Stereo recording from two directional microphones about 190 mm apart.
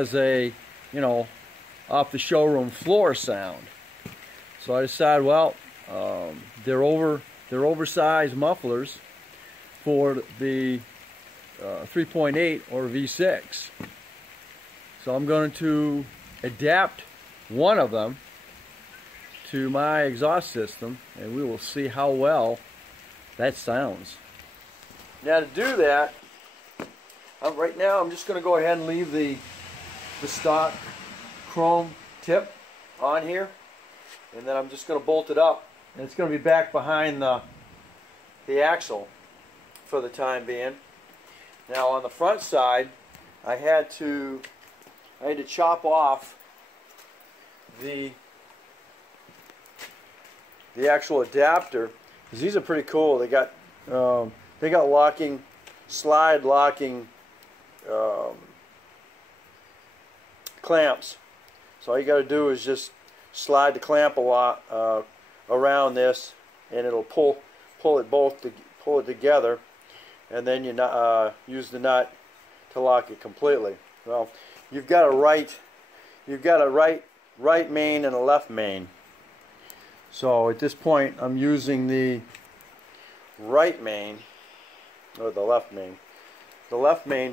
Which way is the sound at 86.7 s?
10° right (ahead or behind).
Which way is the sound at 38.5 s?
5° right (ahead or behind).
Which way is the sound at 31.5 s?
5° right (ahead or behind).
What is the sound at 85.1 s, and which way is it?
Speech, 5° right (ahead or behind).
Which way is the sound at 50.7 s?
10° right (ahead or behind).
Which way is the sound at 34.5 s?
5° right (ahead or behind).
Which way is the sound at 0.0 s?
5° right (ahead or behind).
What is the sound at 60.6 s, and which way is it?
Speech, 10° right (ahead or behind).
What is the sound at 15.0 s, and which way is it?
Speech, 5° right (ahead or behind).